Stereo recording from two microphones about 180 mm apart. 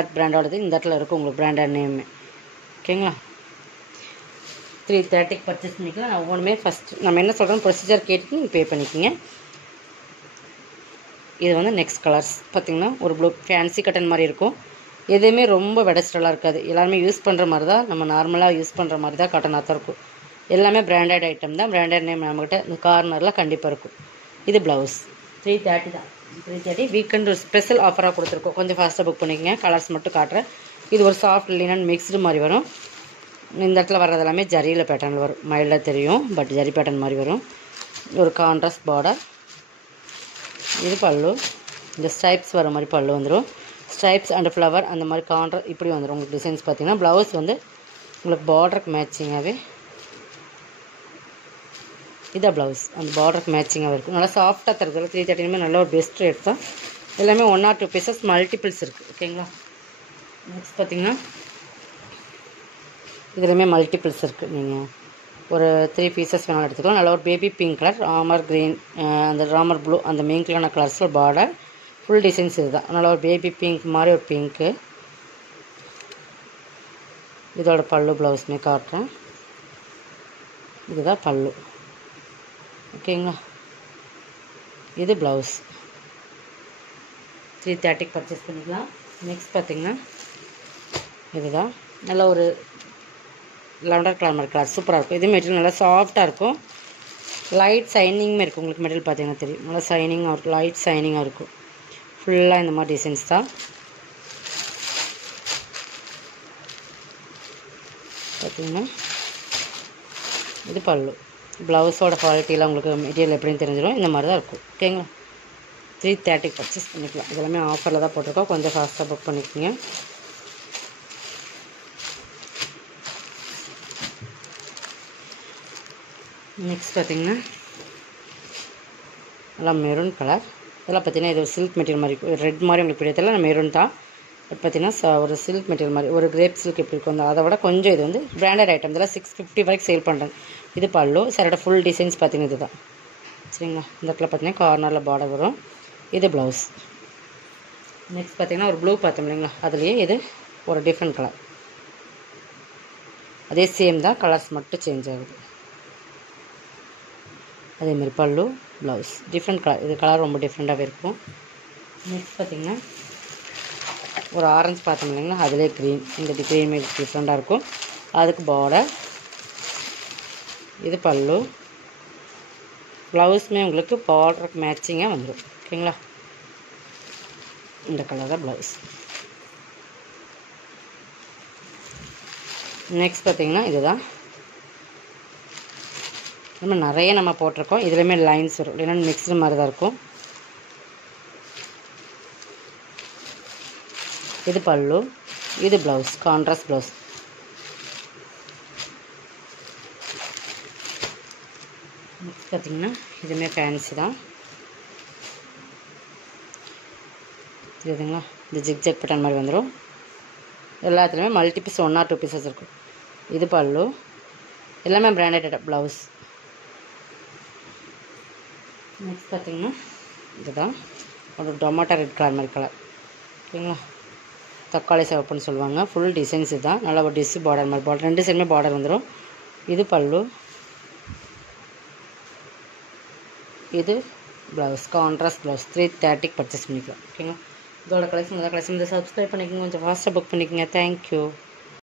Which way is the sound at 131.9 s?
50° right (ahead or behind).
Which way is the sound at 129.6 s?
45° right (ahead or behind).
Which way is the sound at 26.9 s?
55° right (ahead or behind).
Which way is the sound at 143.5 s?
55° right (ahead or behind).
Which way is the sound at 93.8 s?
55° right (ahead or behind).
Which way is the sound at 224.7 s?
50° right (ahead or behind).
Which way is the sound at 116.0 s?
45° right (ahead or behind).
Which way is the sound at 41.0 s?
50° right (ahead or behind).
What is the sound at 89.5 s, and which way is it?
Speech, 50° right (ahead or behind).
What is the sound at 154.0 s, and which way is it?
Speech, 50° right (ahead or behind).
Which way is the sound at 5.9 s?
45° right (ahead or behind).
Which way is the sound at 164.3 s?
55° right (ahead or behind).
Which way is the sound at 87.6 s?
55° right (ahead or behind).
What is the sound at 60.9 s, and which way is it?
Speech, 55° right (ahead or behind).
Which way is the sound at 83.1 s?
45° right (ahead or behind).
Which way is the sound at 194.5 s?
45° right (ahead or behind).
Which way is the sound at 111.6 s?
50° right (ahead or behind).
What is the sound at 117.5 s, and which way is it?
Speech, 50° right (ahead or behind).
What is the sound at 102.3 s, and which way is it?
Speech, 45° right (ahead or behind).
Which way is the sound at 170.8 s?
50° right (ahead or behind).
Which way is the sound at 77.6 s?
50° right (ahead or behind).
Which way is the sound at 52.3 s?
45° right (ahead or behind).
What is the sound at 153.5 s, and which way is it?
Speech, 50° right (ahead or behind).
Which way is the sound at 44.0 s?
45° right (ahead or behind).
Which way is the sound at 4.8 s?
60° right (ahead or behind).